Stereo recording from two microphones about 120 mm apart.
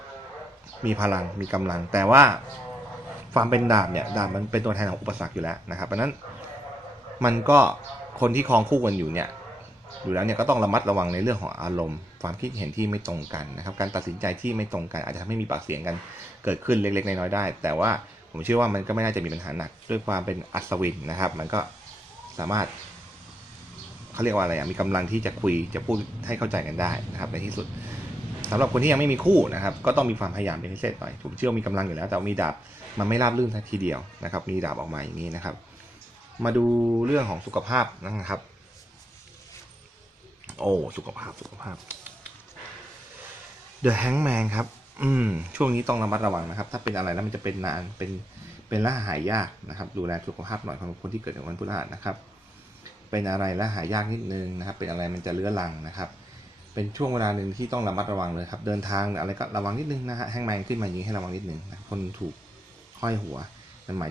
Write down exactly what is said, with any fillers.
มีพลังมีกำลังแต่ว่าความเป็นดาบเนี่ยดาบมันเป็นตัวแทนของอุปสรรคอยู่แล้วนะครับเพราะนั้นมันก็คนที่ครองคู่กันอยู่เนี่ยอยู่แล้วเนี่ยก็ต้องระมัดระวังในเรื่องของอารมณ์ความคิดเห็นที่ไม่ตรงกันนะครับการตัดสินใจที่ไม่ตรงกันอาจจะทำให้มีปากเสียงกันเกิดขึ้นเล็กๆน้อยๆได้แต่ว่าผมเชื่อว่ามันก็ไม่น่าจะมีปัญหาหนักด้วยความเป็นอัศวินนะครับมันก็สามารถเขาเรียกว่าอะไรอ่ะมีกำลังที่จะคุยจะพูดให้เข้าใจกันได้นะครับในที่สุดสำหรับคนที่ยังไม่มีคู่นะครับก็ต้องมีความพยายามเป็นพิเศษหน่อยผมเชื่อว่ามีกำลังอยู่แล้วแต่มีดาบมันไม่ราบรื่นทันทีเดียวนะครับมีดาบออกมาอย่างนี้นะครับมาดูเรื่องของสุขภาพนะครับโอ้สุขภาพสุขภาพ The Hangman ครับอืมช่วงนี้ต้องระมัดระวังนะครับถ้าเป็นอะไรแล้วมันจะเป็นนานเป็นเป็นและหายากนะครับดูแลสุขภาพหน่อยของคนที่เกิดในวันพฤหัสนะครับเป็นอะไรและหายากนิดนึงนะครับเป็นอะไรมันจะเลื้อรังนะครับเป็นช่วงเวลาหนึ่งที่ต้องระมัดระวังเลยครับเดินทางอะไรก็ระวังนิดนึงนะฮะแฮงแมนขึ้นมาอย่างนี้ให้ระวังนิดนึงคนถูกห้อยหัวมันหมาย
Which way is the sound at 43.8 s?
15° right (ahead or behind).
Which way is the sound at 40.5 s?
10° right (ahead or behind).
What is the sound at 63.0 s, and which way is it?
Speech, 30° right (ahead or behind).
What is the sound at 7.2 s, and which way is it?
Speech, 15° right (ahead or behind).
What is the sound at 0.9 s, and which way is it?
Speech, 20° right (ahead or behind).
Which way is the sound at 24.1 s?
20° right (ahead or behind).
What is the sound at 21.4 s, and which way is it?
Speech, 25° right (ahead or behind).